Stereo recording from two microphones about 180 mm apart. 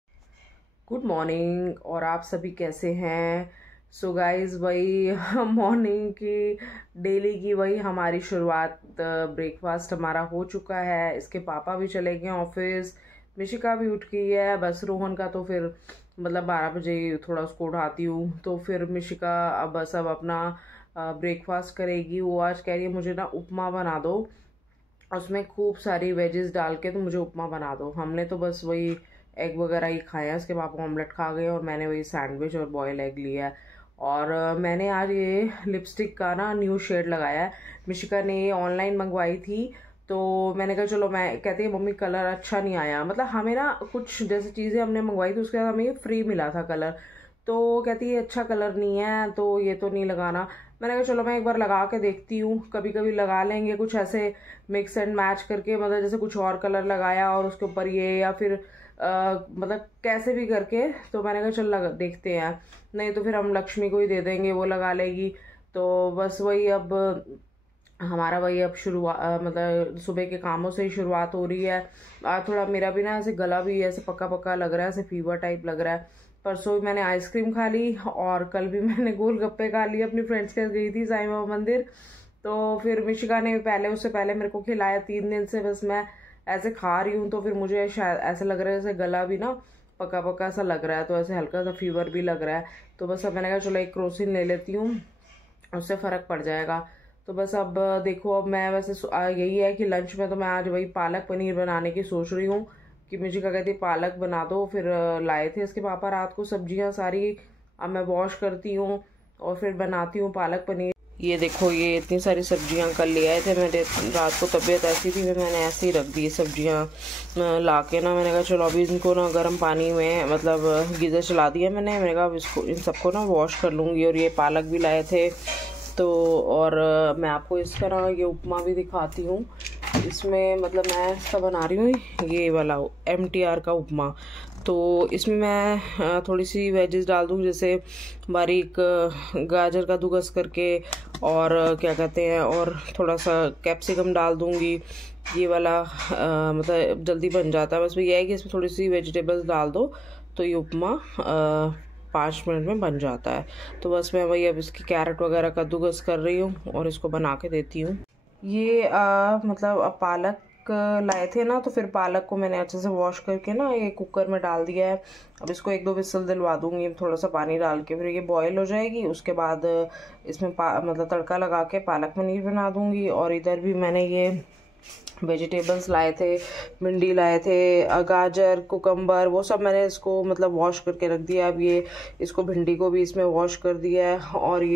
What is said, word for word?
Good morning. और आप सभी कैसे हैं? सो so गाइज, वही मॉर्निंग की डेली की वही हमारी शुरुआत। ब्रेकफास्ट हमारा हो चुका है, इसके पापा भी चले गए ऑफिस, मिशिका भी उठ गई है। बस रोहन का तो फिर मतलब बारह बजे थोड़ा उसको उठाती हूँ, तो फिर मिशिका अब बस अब अपना ब्रेकफास्ट करेगी। वो आज कह रही है मुझे ना उपमा बना दो, उसमें खूब सारी वेजेस डाल के तो मुझे उपमा बना दो। हमने तो बस वही एग वगैरह ही खाए हैं, उसके पापा ऑमलेट खा गए और मैंने वही सैंडविच और बॉयल एग लिया है। और मैंने आज ये लिपस्टिक का ना न्यू शेड लगाया है। मिशिका ने ये ऑनलाइन मंगवाई थी, तो मैंने कहा चलो, मैं कहती है मम्मी कलर अच्छा नहीं आया। मतलब हमें ना कुछ जैसे चीज़ें हमने मंगवाई थी उसके बाद हमें ये फ्री मिला था कलर, तो कहती है अच्छा कलर नहीं है तो ये तो नहीं लगाना। मैंने कहा चलो मैं एक बार लगा के देखती हूँ, कभी कभी लगा लेंगे कुछ ऐसे मिक्स एंड मैच करके, मतलब जैसे कुछ और कलर लगाया और उसके ऊपर ये, या फिर आ, मतलब कैसे भी करके। तो मैंने कहा चल लगा देखते हैं, नहीं तो फिर हम लक्ष्मी को ही दे देंगे, वो लगा लेगी। तो बस वही अब हमारा वही अब शुरुआत, मतलब सुबह के कामों से ही शुरुआत हो रही है। आज थोड़ा मेरा भी ना ऐसे गला भी ऐसे पक्का पक्का लग रहा है, ऐसे फीवर टाइप लग रहा है। परसों भी मैंने आइसक्रीम खा ली और कल भी मैंने गोलगप्पे खा लिए, अपनी फ्रेंड्स के गई थी साईं बाबा मंदिर। तो फिर मिशिका ने पहले उससे पहले मेरे को खिलाया। तीन दिन से बस मैं ऐसे खा रही हूँ, तो फिर मुझे शायद ऐसा लग रहा है जैसे गला भी ना पक्का पक्का सा लग रहा है, तो ऐसे हल्का सा फीवर भी लग रहा है। तो बस अब मैंने कहा चलो एक क्रोसिन ले लेती हूँ, उससे फ़र्क पड़ जाएगा। तो बस अब देखो, अब मैं वैसे यही है कि लंच में तो मैं आज वही पालक पनीर बनाने की सोच रही हूँ कि मिशिका कहती पालक बना दो। फिर लाए थे इसके पापा रात को सब्जियाँ सारी, अब मैं वॉश करती हूँ और फिर बनाती हूँ पालक पनीर। ये देखो, ये इतनी सारी सब्जियां कल ले आए थे। मेरे रात को तबीयत ऐसी थी, मैंने ऐसे ही रख दी सब्जियां ला के ना। मैंने कहा चलो अभी इनको ना गर्म पानी में, मतलब गीज़र चला दिया मैंने। मैंने कहा इसको इन सबको ना वॉश कर लूँगी। और ये पालक भी लाए थे, तो और मैं आपको इस तरह ये उपमा भी दिखाती हूँ। इसमें मतलब मैं इसका बना रही हूँ ये वाला एम टी आर का उपमा। तो इसमें मैं थोड़ी सी वेजेस डाल दूँ, जैसे बारीक गाजर का कद्दूकस करके, और क्या कहते हैं, और थोड़ा सा कैप्सिकम डाल दूँगी। ये वाला आ, मतलब जल्दी बन जाता है। बस ये है कि इसमें थोड़ी सी वेजिटेबल्स डाल दो तो ये उपमा पाँच मिनट में बन जाता है। तो बस मैं वही अब इसकी कैरेट वगैरह कद्दूकस कर रही हूँ और इसको बना के देती हूँ। ये आ, मतलब अब पालक लाए थे ना, तो फिर पालक को मैंने अच्छे से वॉश करके ना ये कुकर में डाल दिया है। अब इसको एक दो विसल दिलवा दूंगी थोड़ा सा पानी डाल के, फिर ये बॉयल हो जाएगी। उसके बाद इसमें मतलब तड़का लगा के पालक पनीर बना दूंगी। और इधर भी मैंने ये वेजिटेबल्स लाए थे, भिंडी लाए थे, गाजर, कुकम्बर, वो सब मैंने इसको मतलब वॉश करके रख दिया। अब ये इसको भिंडी को भी इसमें वॉश कर दिया है। और ये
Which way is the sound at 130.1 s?
15° left (ahead or behind).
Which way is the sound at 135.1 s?
Centre (ahead or behind).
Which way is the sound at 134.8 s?
25° right (ahead or behind).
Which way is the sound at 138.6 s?
Centre (ahead or behind).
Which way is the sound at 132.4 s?
Centre (ahead or behind).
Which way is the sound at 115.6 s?
Centre (ahead or behind).